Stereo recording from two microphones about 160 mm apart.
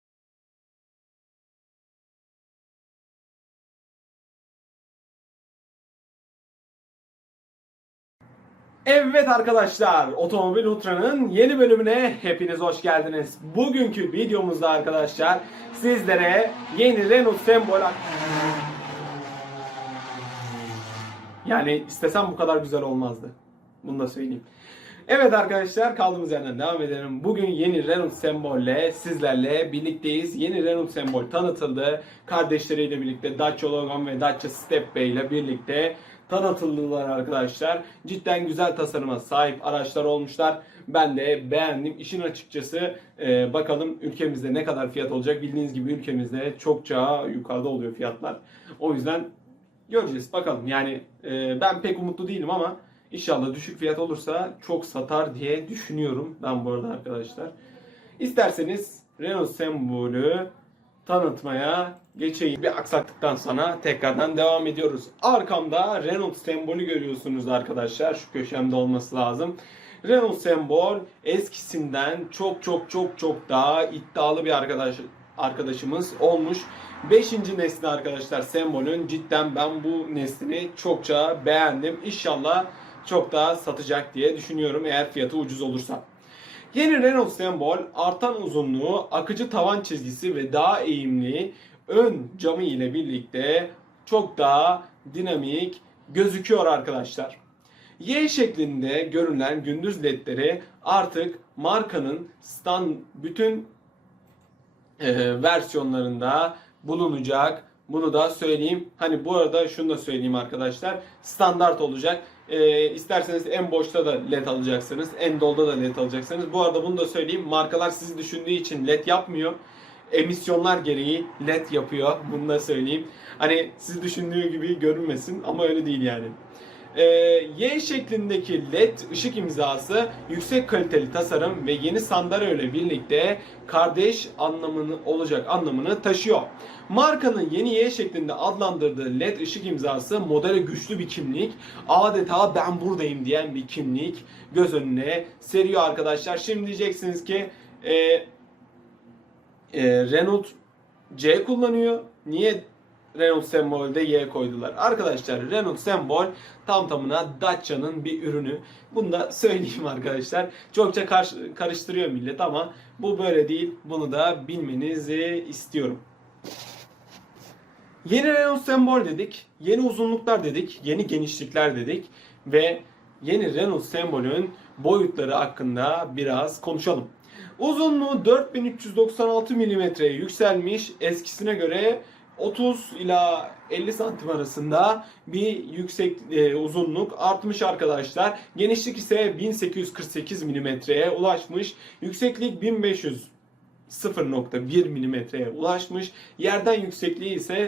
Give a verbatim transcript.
Evet arkadaşlar, Otomobil Ultra'nın yeni bölümüne hepiniz hoş geldiniz. Bugünkü videomuzda arkadaşlar sizlere yeni Renault Sembol... Yani istesem bu kadar güzel olmazdı. Bunu da söyleyeyim. Evet arkadaşlar, kaldığımız yerden devam edelim. Bugün yeni Renault Sembol'le sizlerle birlikteyiz. Yeni Renault Sembol tanıtıldı. Kardeşleriyle birlikte Dacia Logan ve Dacia Stepway ile birlikte tanıtıldılar arkadaşlar. Cidden güzel tasarıma sahip araçlar olmuşlar. Ben de beğendim. İşin açıkçası e, bakalım ülkemizde ne kadar fiyat olacak. Bildiğiniz gibi ülkemizde çokça yukarıda oluyor fiyatlar. O yüzden göreceğiz bakalım. Yani e, ben pek umutlu değilim ama İnşallah düşük fiyat olursa çok satar diye düşünüyorum ben bu arada arkadaşlar. İsterseniz Renault Sembol'ü tanıtmaya geçeyim. Bir aksaklıktan sonra tekrardan devam ediyoruz. Arkamda Renault Sembol'ü görüyorsunuz arkadaşlar. Şu köşemde olması lazım. Renault Sembol eskisinden çok çok çok çok daha iddialı bir arkadaş arkadaşımız olmuş. beşinci nesli arkadaşlar Sembol'ün. Cidden ben bu neslini çokça beğendim. İnşallah çok daha satacak diye düşünüyorum eğer fiyatı ucuz olursa. Yeni Renault Sembol artan uzunluğu, akıcı tavan çizgisi ve daha eğimli ön camı ile birlikte çok daha dinamik gözüküyor arkadaşlar. Y şeklinde görünen gündüz ledleri artık markanın stand bütün e, versiyonlarında bulunacak. Bunu da söyleyeyim. Hani bu arada şunu da söyleyeyim arkadaşlar. Standart olacak. Ee, isterseniz en boşta da led alacaksınız. En dolda da led alacaksınız. Bu arada bunu da söyleyeyim. Markalar sizi düşündüğü için led yapmıyor. Emisyonlar gereği led yapıyor. Bunu da söyleyeyim. Hani sizi düşündüğü gibi görünmesin ama öyle değil yani. Ee, Y şeklindeki led ışık imzası, yüksek kaliteli tasarım ve yeni sandalye ile birlikte kardeş anlamını olacak anlamını taşıyor. Markanın yeni Y şeklinde adlandırdığı led ışık imzası modele güçlü bir kimlik, adeta ben buradayım diyen bir kimlik göz önüne seriyor arkadaşlar. Şimdi diyeceksiniz ki e, e, Renault C kullanıyor. Niye Renault Sembol'de Y koydular? Arkadaşlar Renault Sembol tam tamına Dacia'nın bir ürünü. Bunu da söyleyeyim arkadaşlar. Çokça karıştırıyor millet ama bu böyle değil. Bunu da bilmenizi istiyorum. Yeni Renault Sembol dedik. Yeni uzunluklar dedik. Yeni genişlikler dedik. Ve yeni Renault Sembol'ün boyutları hakkında biraz konuşalım. Uzunluğu dört bin üç yüz doksan altı milimetreye yükselmiş. Eskisine göre otuz ila elli santim arasında bir yüksek e, uzunluk artmış arkadaşlar. Genişlik ise bin sekiz yüz kırk sekiz milimetreye ulaşmış. Yükseklik bin beş yüz sıfır nokta bir milimetreye ulaşmış. Yerden yüksekliği ise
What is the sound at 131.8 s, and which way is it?
Speech, 5° left (ahead or behind).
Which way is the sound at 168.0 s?
10° left (ahead or behind).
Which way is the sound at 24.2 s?
10° left (ahead or behind).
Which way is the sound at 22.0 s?
10° left (ahead or behind).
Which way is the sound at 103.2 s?
10° left (ahead or behind).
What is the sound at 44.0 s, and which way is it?
Speech, 10° left (ahead or behind).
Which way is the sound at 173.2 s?
10° left (ahead or behind).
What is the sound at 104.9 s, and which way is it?
Speech, 10° left (ahead or behind).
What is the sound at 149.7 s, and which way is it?
Speech, 5° left (ahead or behind).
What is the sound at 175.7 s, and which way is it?
Speech, 5° left (ahead or behind).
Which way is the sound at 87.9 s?
5° left (ahead or behind).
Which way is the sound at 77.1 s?
5° left (ahead or behind).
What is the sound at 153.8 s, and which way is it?
Speech, 5° left (ahead or behind).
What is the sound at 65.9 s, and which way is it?
Speech, 10° left (ahead or behind).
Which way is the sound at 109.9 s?
5° left (ahead or behind).